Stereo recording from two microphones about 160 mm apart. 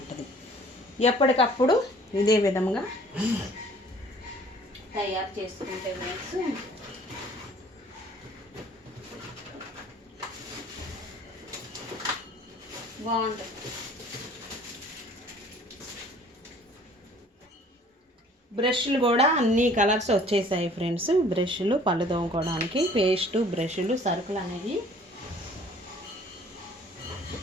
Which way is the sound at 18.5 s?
30° right (ahead or behind).